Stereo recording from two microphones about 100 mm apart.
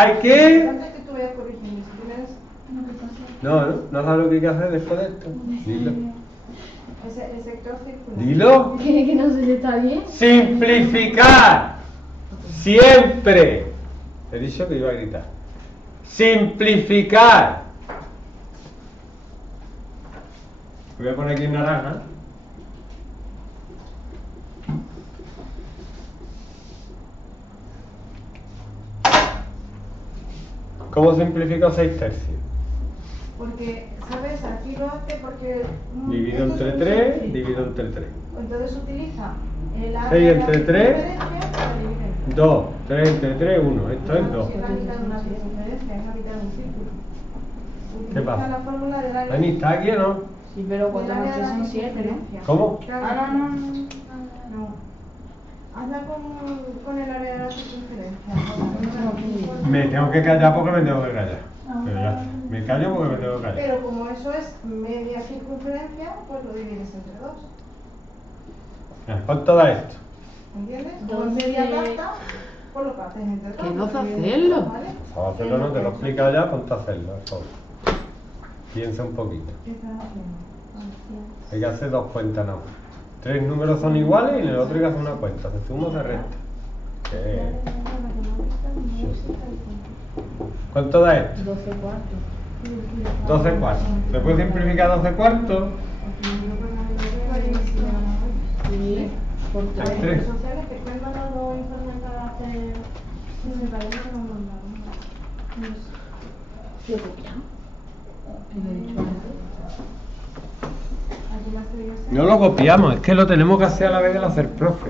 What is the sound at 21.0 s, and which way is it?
Speech, centre (ahead or behind).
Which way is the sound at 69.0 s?
15° left (ahead or behind).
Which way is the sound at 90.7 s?
15° left (ahead or behind).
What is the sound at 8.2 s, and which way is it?
Speech, 20° left (ahead or behind).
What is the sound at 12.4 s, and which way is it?
A man's voice, 15° left (ahead or behind).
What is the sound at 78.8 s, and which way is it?
A man's voice, 20° left (ahead or behind).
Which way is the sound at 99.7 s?
5° left (ahead or behind).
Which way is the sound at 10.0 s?
15° left (ahead or behind).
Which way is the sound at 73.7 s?
10° left (ahead or behind).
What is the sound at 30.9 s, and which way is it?
A man's voice, 15° left (ahead or behind).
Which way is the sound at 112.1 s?
5° left (ahead or behind).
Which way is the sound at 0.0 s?
20° left (ahead or behind).